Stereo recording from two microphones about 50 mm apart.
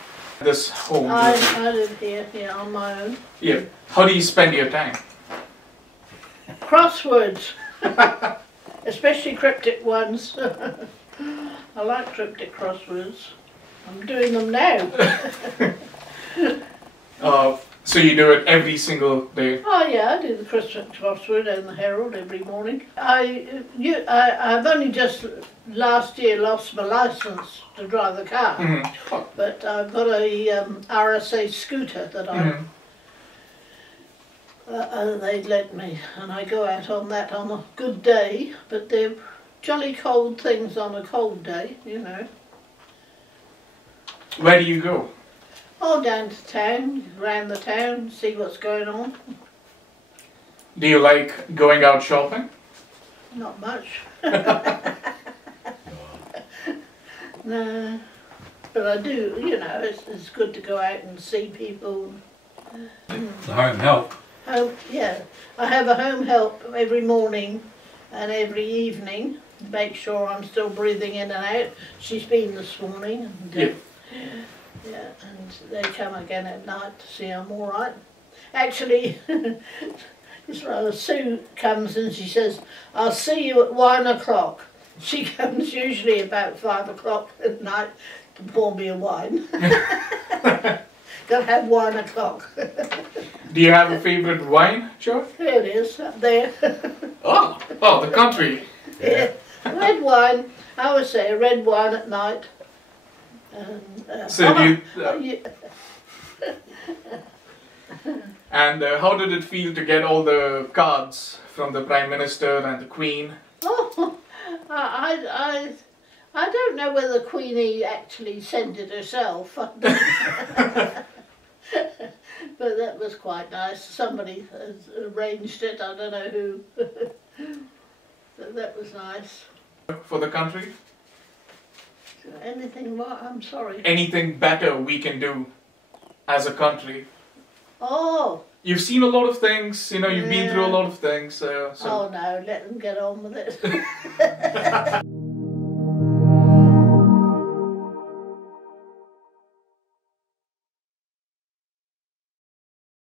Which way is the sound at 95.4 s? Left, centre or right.
Centre.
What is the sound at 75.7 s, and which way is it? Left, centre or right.
Speech, centre.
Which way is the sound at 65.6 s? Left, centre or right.
Centre.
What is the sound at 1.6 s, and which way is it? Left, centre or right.
Speech, centre.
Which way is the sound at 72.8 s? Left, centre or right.
Centre.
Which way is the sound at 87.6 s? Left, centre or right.
Centre.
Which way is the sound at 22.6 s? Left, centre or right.
Centre.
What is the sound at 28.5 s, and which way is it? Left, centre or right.
Speech, centre.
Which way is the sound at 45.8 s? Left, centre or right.
Centre.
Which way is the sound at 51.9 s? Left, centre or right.
Left.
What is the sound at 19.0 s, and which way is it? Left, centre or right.
A woman's voice, centre.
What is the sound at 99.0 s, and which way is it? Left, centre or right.
Speech, centre.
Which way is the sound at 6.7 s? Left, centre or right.
Centre.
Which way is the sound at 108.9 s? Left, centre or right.
Centre.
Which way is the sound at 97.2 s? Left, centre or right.
Left.